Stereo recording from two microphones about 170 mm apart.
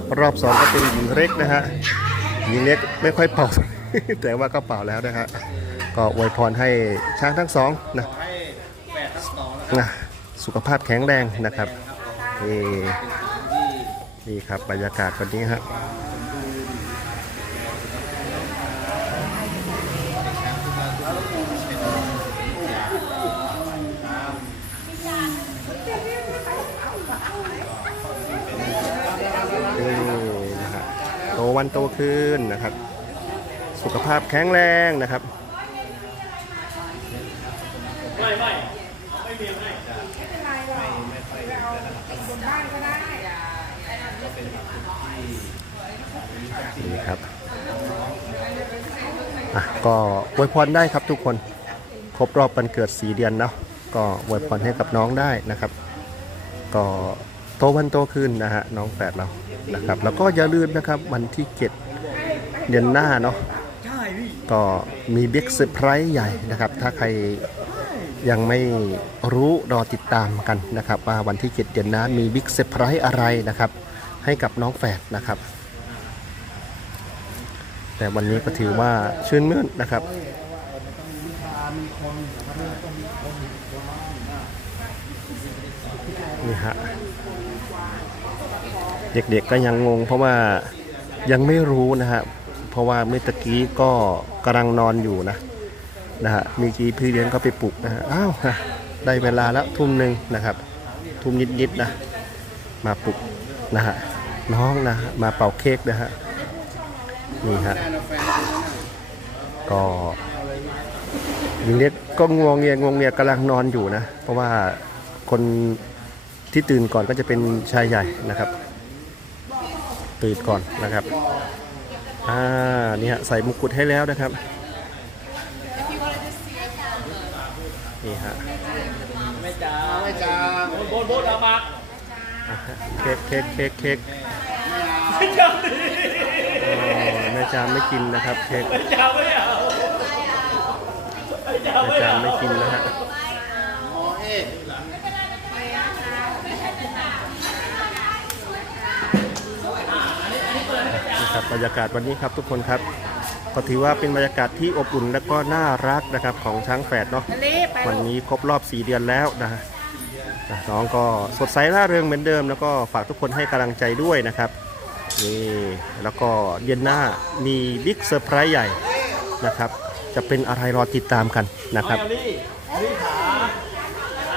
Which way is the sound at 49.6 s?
15° left (ahead or behind).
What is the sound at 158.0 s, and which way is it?
Speech, 10° left (ahead or behind).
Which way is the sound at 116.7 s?
10° left (ahead or behind).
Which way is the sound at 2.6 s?
10° left (ahead or behind).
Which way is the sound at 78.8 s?
10° left (ahead or behind).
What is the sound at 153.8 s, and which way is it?
Speech, 10° left (ahead or behind).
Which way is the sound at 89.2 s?
5° left (ahead or behind).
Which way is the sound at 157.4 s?
90° right.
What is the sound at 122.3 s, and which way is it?
Speech, centre (ahead or behind).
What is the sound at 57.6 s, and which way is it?
Speech, 15° left (ahead or behind).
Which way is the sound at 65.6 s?
10° left (ahead or behind).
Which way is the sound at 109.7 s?
15° left (ahead or behind).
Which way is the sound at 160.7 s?
15° left (ahead or behind).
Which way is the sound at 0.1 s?
15° left (ahead or behind).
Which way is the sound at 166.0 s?
15° left (ahead or behind).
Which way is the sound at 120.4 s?
10° left (ahead or behind).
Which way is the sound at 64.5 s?
20° left (ahead or behind).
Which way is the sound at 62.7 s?
10° left (ahead or behind).